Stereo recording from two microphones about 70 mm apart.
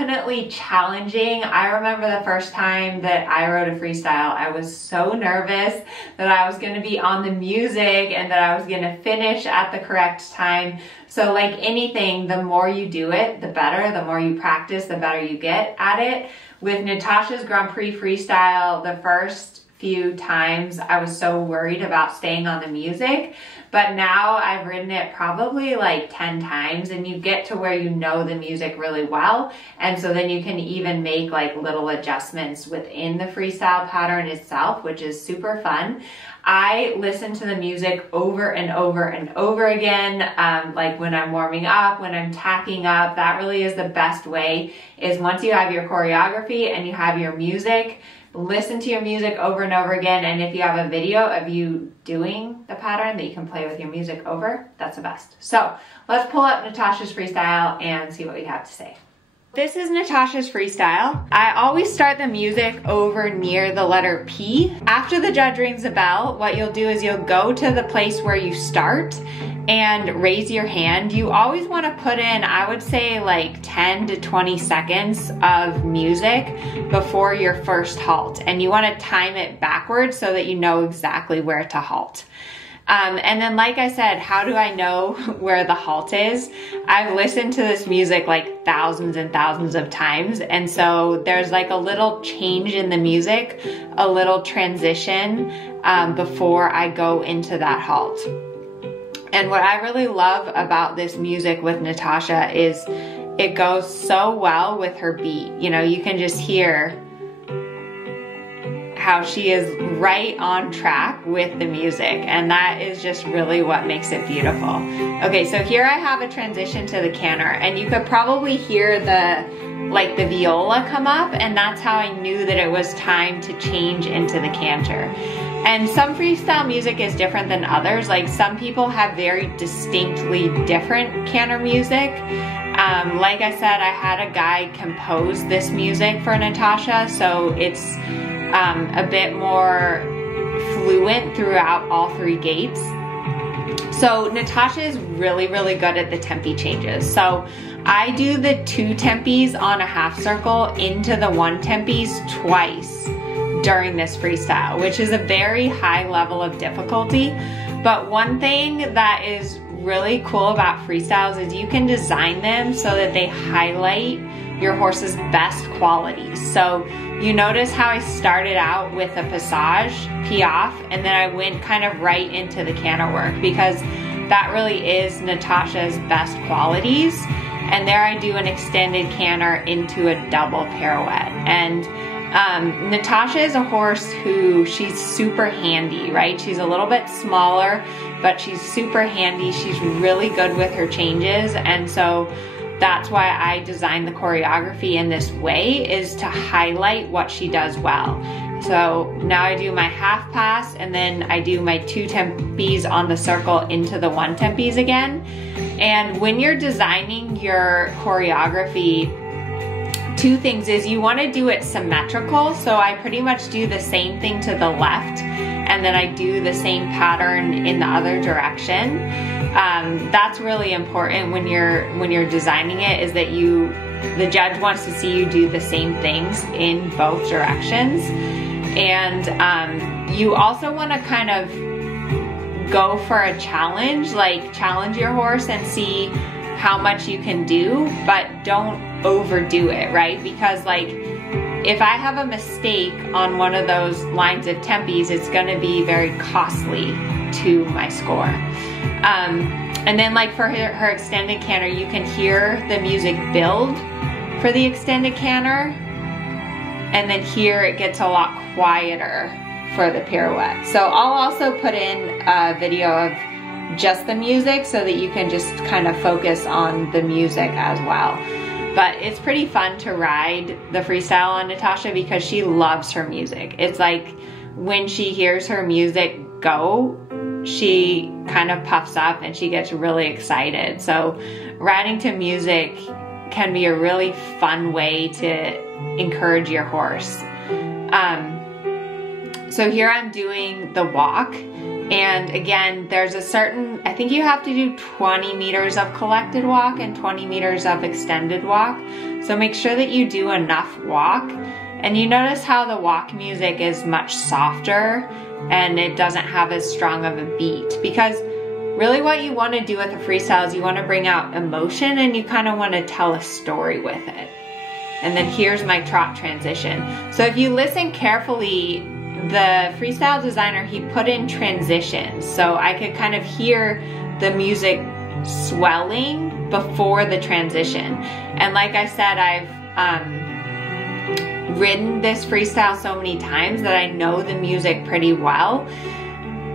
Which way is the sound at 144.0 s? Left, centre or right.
Centre.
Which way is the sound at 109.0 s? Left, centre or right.
Centre.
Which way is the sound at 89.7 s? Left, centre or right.
Centre.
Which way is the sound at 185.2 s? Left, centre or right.
Centre.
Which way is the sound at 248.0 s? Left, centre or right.
Right.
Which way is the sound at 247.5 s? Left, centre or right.
Centre.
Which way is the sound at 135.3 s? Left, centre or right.
Centre.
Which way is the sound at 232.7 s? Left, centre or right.
Centre.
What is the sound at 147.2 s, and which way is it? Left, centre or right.
A woman's voice, centre.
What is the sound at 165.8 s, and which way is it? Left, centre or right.
Speech, right.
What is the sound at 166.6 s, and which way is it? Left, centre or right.
A woman's voice, centre.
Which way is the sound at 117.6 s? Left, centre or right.
Centre.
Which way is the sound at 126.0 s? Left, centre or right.
Centre.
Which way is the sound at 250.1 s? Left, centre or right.
Centre.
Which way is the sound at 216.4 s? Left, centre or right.
Centre.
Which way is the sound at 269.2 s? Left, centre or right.
Centre.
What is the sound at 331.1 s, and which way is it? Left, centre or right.
Speech, centre.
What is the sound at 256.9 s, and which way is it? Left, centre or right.
A woman's voice, centre.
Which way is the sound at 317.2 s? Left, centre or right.
Centre.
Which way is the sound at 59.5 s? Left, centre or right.
Centre.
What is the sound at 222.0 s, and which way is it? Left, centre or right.
A woman's voice, centre.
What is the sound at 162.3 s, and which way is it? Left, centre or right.
A woman's voice, centre.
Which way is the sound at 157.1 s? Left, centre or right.
Centre.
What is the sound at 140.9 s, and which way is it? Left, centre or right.
A woman's voice, centre.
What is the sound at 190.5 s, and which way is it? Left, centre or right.
A woman's voice, right.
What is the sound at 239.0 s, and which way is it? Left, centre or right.
A woman's voice, centre.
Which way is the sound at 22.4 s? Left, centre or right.
Centre.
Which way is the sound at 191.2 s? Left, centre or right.
Centre.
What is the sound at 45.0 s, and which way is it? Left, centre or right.
Speech, centre.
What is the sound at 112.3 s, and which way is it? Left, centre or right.
A woman's voice, centre.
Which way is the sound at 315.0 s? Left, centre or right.
Centre.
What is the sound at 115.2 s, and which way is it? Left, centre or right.
A woman's voice, centre.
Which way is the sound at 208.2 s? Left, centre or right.
Centre.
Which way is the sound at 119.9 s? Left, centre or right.
Centre.